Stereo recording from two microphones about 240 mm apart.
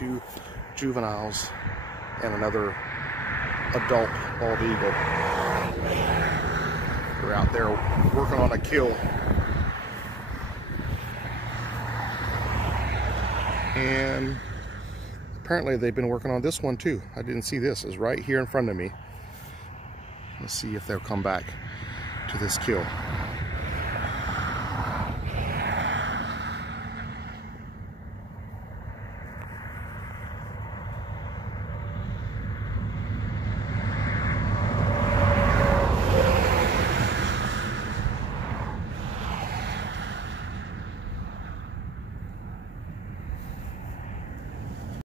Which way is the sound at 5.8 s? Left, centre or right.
Right.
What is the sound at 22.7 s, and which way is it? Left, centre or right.
Vehicle, centre.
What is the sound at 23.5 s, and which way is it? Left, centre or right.
Vehicle, right.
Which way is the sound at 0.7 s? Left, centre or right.
Centre.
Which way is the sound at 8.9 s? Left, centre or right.
Right.